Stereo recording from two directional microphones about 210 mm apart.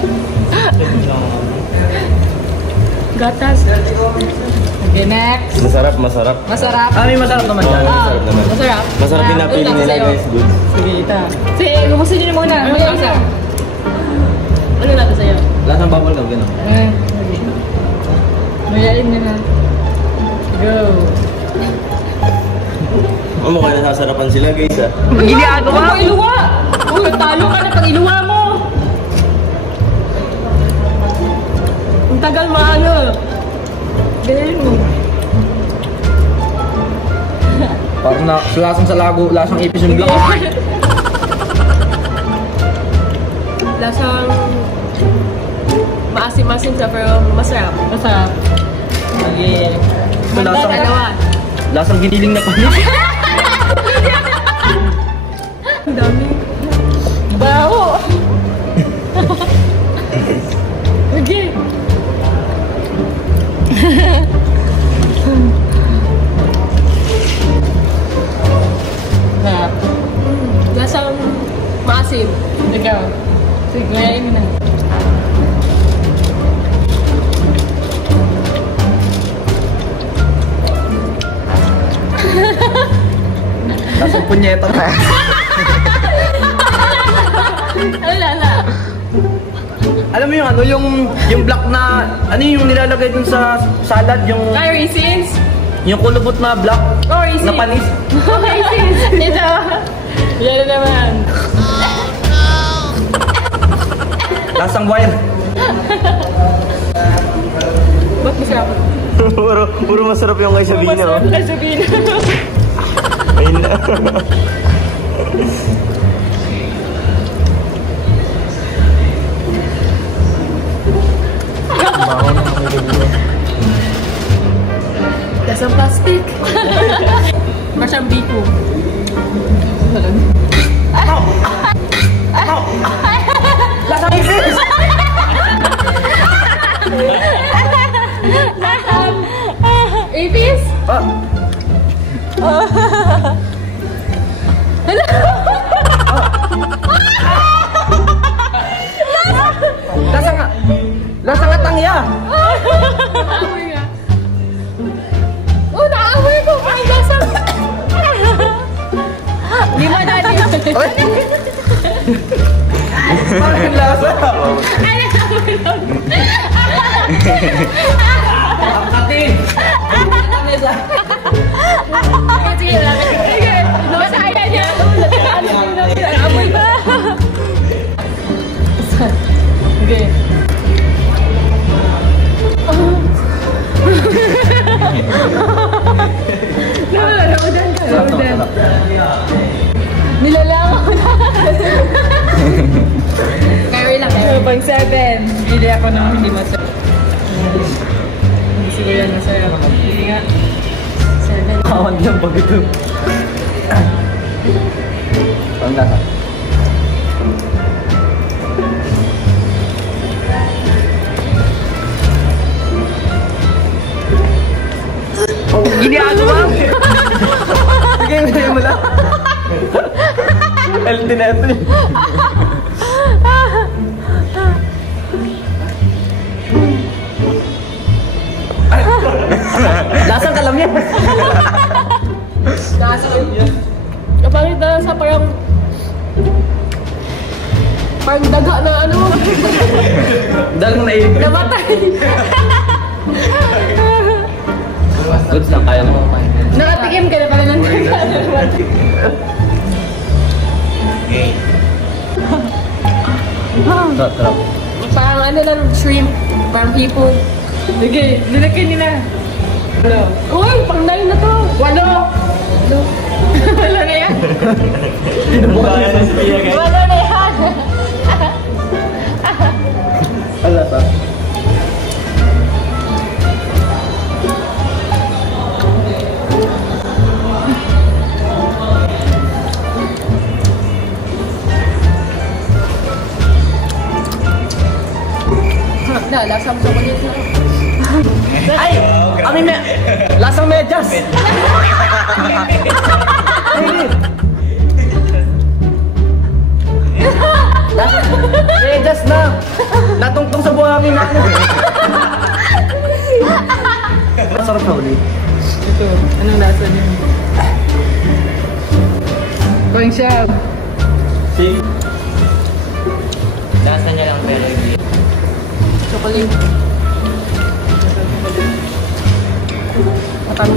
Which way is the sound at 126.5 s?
25° right (ahead or behind).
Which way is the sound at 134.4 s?
Centre (ahead or behind).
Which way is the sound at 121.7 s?
Centre (ahead or behind).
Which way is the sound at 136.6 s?
45° right (ahead or behind).